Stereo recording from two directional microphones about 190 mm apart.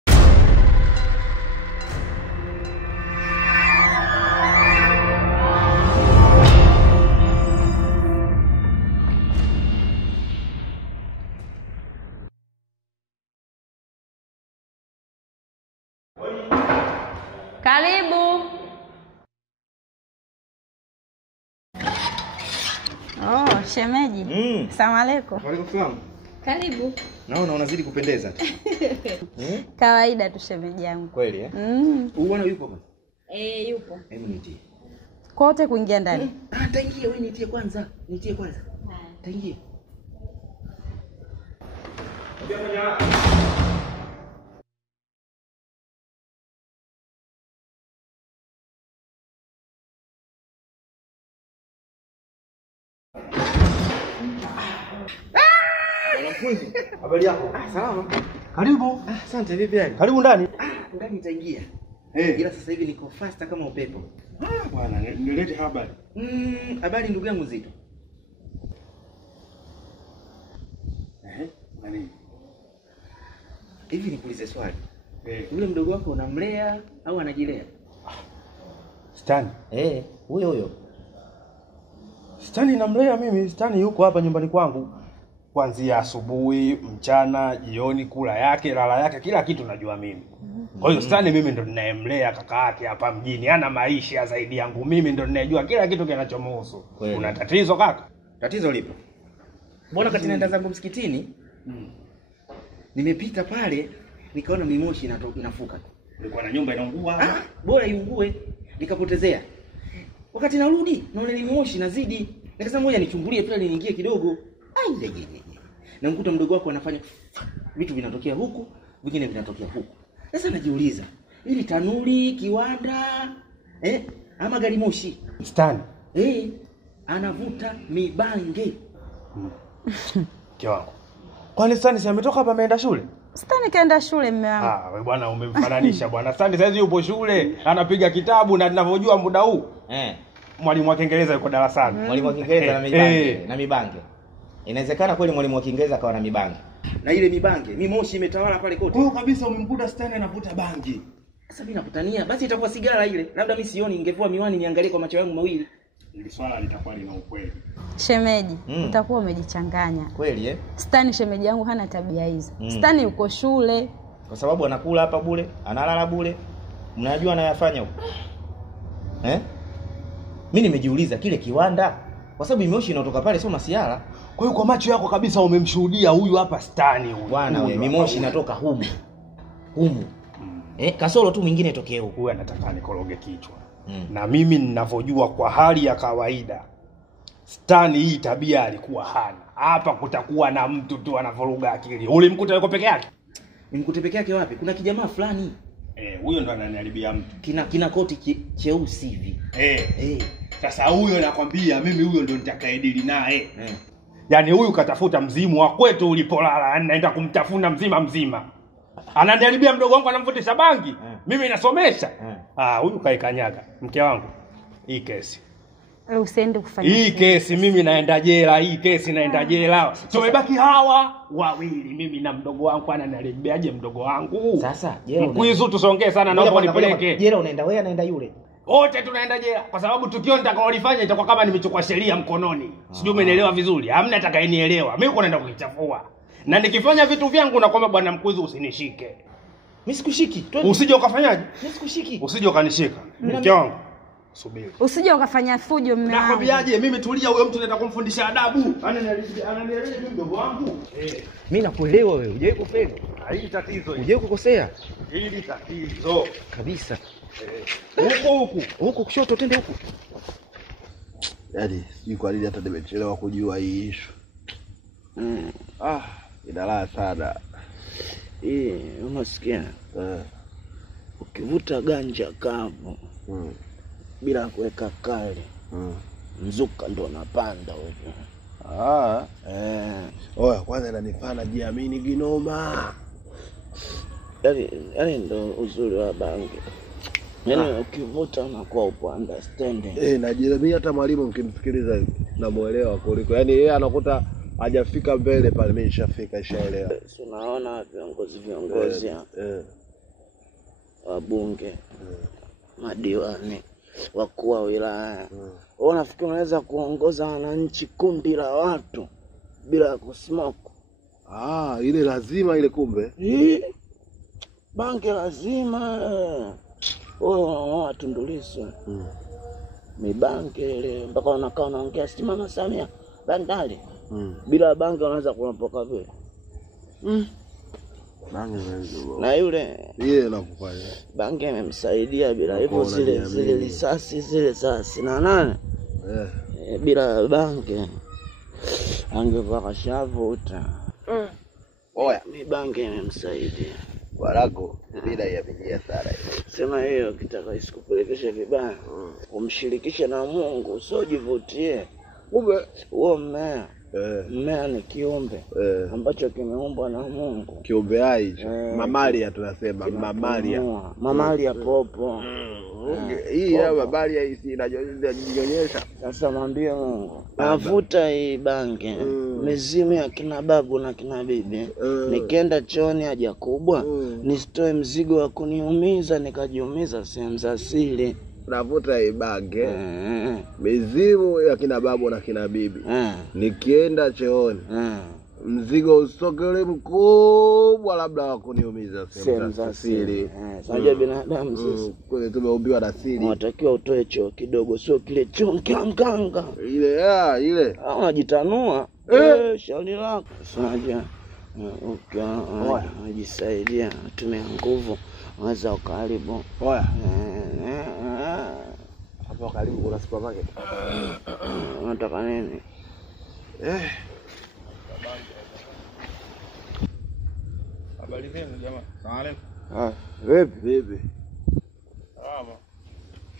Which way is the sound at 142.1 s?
25° right (ahead or behind).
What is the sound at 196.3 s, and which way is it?
A man's voice, 35° right (ahead or behind).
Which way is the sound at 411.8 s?
10° right (ahead or behind).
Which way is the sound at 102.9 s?
50° right (ahead or behind).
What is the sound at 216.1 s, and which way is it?
A woman's voice, 50° right (ahead or behind).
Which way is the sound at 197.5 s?
55° right (ahead or behind).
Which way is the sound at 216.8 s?
25° right (ahead or behind).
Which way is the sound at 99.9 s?
50° right (ahead or behind).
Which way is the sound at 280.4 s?
5° left (ahead or behind).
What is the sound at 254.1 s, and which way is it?
Speech, 45° right (ahead or behind).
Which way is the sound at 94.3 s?
10° right (ahead or behind).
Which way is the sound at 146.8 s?
50° right (ahead or behind).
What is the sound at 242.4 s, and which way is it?
Speech, 5° right (ahead or behind).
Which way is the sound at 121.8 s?
70° right (ahead or behind).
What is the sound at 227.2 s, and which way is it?
A man's voice, 30° right (ahead or behind).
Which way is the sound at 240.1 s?
25° right (ahead or behind).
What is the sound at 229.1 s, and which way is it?
A man's voice, 10° right (ahead or behind).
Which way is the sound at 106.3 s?
40° right (ahead or behind).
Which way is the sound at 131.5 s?
35° right (ahead or behind).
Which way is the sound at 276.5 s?
20° right (ahead or behind).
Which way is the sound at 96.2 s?
30° right (ahead or behind).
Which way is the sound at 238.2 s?
35° right (ahead or behind).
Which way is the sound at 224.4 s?
25° right (ahead or behind).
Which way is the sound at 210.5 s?
10° right (ahead or behind).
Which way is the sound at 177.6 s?
20° right (ahead or behind).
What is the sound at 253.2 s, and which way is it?
Speech, 15° right (ahead or behind).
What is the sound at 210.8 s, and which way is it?
A man's voice, 30° right (ahead or behind).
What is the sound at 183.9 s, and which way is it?
A man's voice, 25° right (ahead or behind).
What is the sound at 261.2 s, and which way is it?
Speech, 10° right (ahead or behind).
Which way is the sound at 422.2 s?
40° left (ahead or behind).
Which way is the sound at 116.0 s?
50° right (ahead or behind).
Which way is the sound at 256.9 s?
55° right (ahead or behind).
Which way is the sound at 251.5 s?
50° right (ahead or behind).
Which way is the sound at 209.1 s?
10° right (ahead or behind).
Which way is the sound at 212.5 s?
35° right (ahead or behind).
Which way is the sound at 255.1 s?
20° right (ahead or behind).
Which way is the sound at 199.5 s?
35° right (ahead or behind).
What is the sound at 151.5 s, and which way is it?
A woman's voice, 55° right (ahead or behind).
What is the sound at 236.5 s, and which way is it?
A man's voice, 30° right (ahead or behind).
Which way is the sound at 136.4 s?
35° right (ahead or behind).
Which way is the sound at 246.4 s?
5° right (ahead or behind).